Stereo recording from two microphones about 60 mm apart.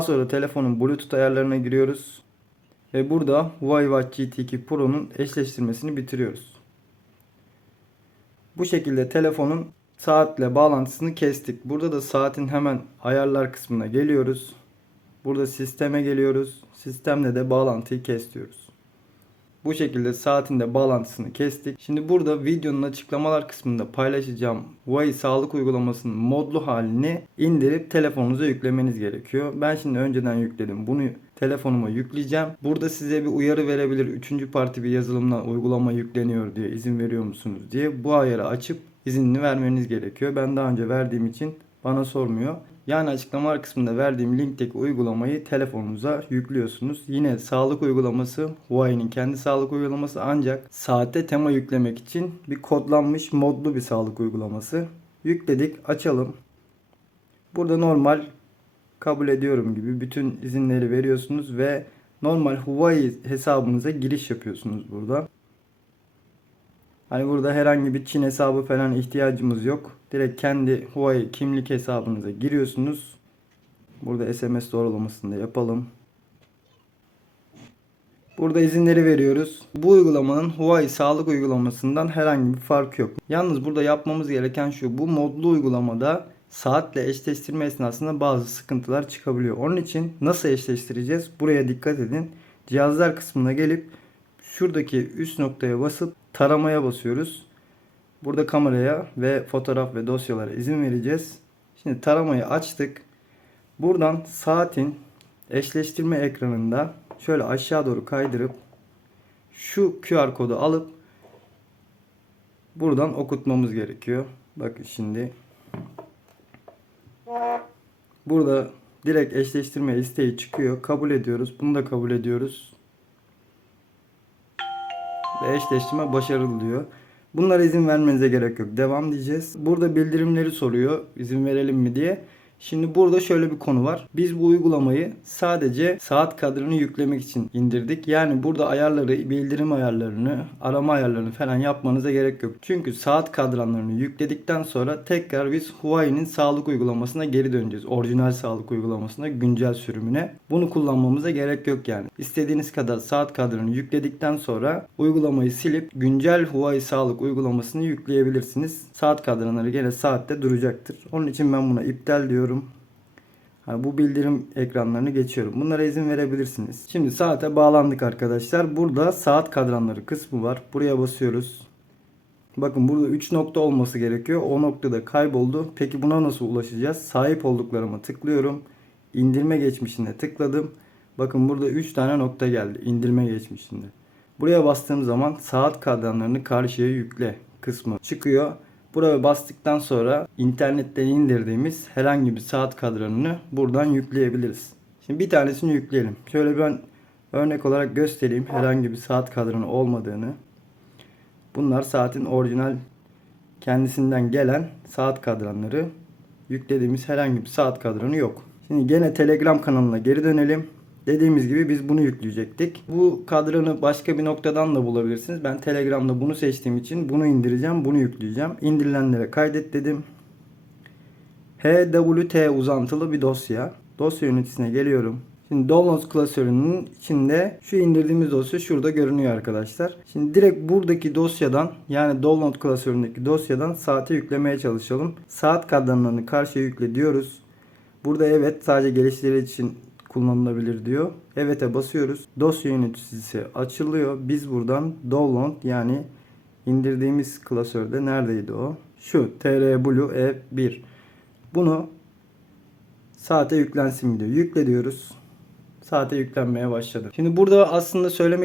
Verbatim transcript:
sonra telefonun Bluetooth ayarlarına giriyoruz. Ve burada Huawei Watch G T iki Pro'nun eşleştirmesini bitiriyoruz. Bu şekilde telefonun saatle bağlantısını kestik. Burada da saatin hemen ayarlar kısmına geliyoruz. Burada sisteme geliyoruz. Sistemle de bağlantıyı kes diyoruz. Bu şekilde saatin de bağlantısını kestik. Şimdi burada videonun açıklamalar kısmında paylaşacağım Huawei sağlık uygulamasının modlu halini indirip telefonunuza yüklemeniz gerekiyor. Ben şimdi önceden yükledim. Bunu telefonuma yükleyeceğim. Burada size bir uyarı verebilir. Üçüncü parti bir yazılımdan uygulama yükleniyor diye, izin veriyor musunuz diye. Bu ayarı açıp izinini vermeniz gerekiyor. Ben daha önce verdiğim için bana sormuyor. Yani açıklamalar kısmında verdiğim linkteki uygulamayı telefonunuza yüklüyorsunuz. Yine sağlık uygulaması Huawei'nin kendi sağlık uygulaması, ancak saate tema yüklemek için bir kodlanmış modlu bir sağlık uygulaması. Yükledik, açalım. Burada normal kabul ediyorum gibi bütün izinleri veriyorsunuz ve normal Huawei hesabınıza giriş yapıyorsunuz burada. Hani burada herhangi bir Çin hesabı falan ihtiyacımız yok. Direkt kendi Huawei kimlik hesabınıza giriyorsunuz. Burada S M S doğrulamasını da yapalım. Burada izinleri veriyoruz. Bu uygulamanın Huawei sağlık uygulamasından herhangi bir farkı yok. Yalnız burada yapmamız gereken şu: bu modlu uygulamada saatle eşleştirme esnasında bazı sıkıntılar çıkabiliyor. Onun için nasıl eşleştireceğiz? Buraya dikkat edin. Cihazlar kısmına gelip şuradaki üst noktaya basıp taramaya basıyoruz. Burada kameraya ve fotoğraf ve dosyalara izin vereceğiz. Şimdi taramayı açtık. Buradan saatin eşleştirme ekranında şöyle aşağı doğru kaydırıp şu Q R kodu alıp buradan okutmamız gerekiyor. Bakın şimdi. Burada direkt eşleştirme isteği çıkıyor. Kabul ediyoruz. Bunu da kabul ediyoruz. Ve eşleştirme başarılı diyor. Bunlara izin vermenize gerek yok. Devam diyeceğiz. Burada bildirimleri soruyor, İzin verelim mi diye. Şimdi burada şöyle bir konu var. Biz bu uygulamayı sadece saat kadrını yüklemek için indirdik. Yani burada ayarları, bildirim ayarlarını, arama ayarlarını falan yapmanıza gerek yok. Çünkü saat kadranlarını yükledikten sonra tekrar biz Huawei'nin sağlık uygulamasına geri döneceğiz. Orijinal sağlık uygulamasına, güncel sürümüne. Bunu kullanmamıza gerek yok yani. İstediğiniz kadar saat kadranı yükledikten sonra uygulamayı silip güncel Huawei sağlık uygulamasını yükleyebilirsiniz. Saat kadranları gene saatte duracaktır. Onun için ben buna iptal diyorum. Yani bu bildirim ekranlarını geçiyorum. Bunlara izin verebilirsiniz. Şimdi saate bağlandık arkadaşlar. Burada saat kadranları kısmı var. Buraya basıyoruz. Bakın burada üç nokta olması gerekiyor. O noktada kayboldu. Peki buna nasıl ulaşacağız? Sahip olduklarıma tıklıyorum. İndirme geçmişine tıkladım. Bakın burada üç tane nokta geldi indirme geçmişinde. Buraya bastığım zaman saat kadranlarını karşıya yükle kısmı çıkıyor. Buraya bastıktan sonra internetten indirdiğimiz herhangi bir saat kadranını buradan yükleyebiliriz. Şimdi bir tanesini yükleyelim. Şöyle ben örnek olarak göstereyim herhangi bir saat kadranı olmadığını. Bunlar saatin orijinal kendisinden gelen saat kadranları. Yüklediğimiz herhangi bir saat kadranı yok. Şimdi gene Telegram kanalına geri dönelim. Dediğimiz gibi biz bunu yükleyecektik. Bu kadranı başka bir noktadan da bulabilirsiniz. Ben Telegram'da bunu seçtiğim için bunu indireceğim, bunu yükleyeceğim. İndirilenlere kaydet dedim. H W T uzantılı bir dosya. Dosya yöneticisine geliyorum. Şimdi Downloads klasörünün içinde şu indirdiğimiz dosya şurada görünüyor arkadaşlar. Şimdi direkt buradaki dosyadan, yani Download klasöründeki dosyadan saate yüklemeye çalışalım. Saat kadranlarını karşıya yükle diyoruz. Burada evet sadece geliştirici için kullanılabilir diyor. Evet'e basıyoruz. Dosya yöneticisi açılıyor. Biz buradan download, yani indirdiğimiz klasörde neredeydi o? Şu T R Blue E bir. Bunu saate yüklensin diyor. Yükle diyoruz. Saate yüklenmeye başladı. Şimdi burada aslında söylemek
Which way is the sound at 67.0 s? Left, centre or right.
Left.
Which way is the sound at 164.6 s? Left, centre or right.
Left.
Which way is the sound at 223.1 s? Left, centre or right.
Left.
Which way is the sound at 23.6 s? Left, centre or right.
Centre.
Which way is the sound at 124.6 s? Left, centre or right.
Centre.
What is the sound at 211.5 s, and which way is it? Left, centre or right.
A man's voice, left.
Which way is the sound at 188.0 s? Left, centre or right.
Left.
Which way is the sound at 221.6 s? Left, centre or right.
Left.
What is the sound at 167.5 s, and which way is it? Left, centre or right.
Speech, left.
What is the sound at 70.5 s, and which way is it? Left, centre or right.
Speech, left.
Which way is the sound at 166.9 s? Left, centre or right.
Left.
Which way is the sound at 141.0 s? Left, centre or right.
Centre.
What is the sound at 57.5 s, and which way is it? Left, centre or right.
Speech, left.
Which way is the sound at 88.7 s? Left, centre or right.
Left.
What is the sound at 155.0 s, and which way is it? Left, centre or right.
Speech, centre.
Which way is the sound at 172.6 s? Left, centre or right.
Left.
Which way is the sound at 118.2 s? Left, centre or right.
Left.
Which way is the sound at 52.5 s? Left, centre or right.
Left.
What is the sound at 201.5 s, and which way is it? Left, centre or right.
Speech, left.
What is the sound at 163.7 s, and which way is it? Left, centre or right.
Speech, left.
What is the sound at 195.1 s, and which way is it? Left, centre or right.
Speech, centre.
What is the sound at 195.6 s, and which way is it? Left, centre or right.
Speech, left.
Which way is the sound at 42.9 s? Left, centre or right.
Centre.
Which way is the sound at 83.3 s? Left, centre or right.
Centre.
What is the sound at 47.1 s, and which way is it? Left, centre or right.
Speech, left.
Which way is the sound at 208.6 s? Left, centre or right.
Left.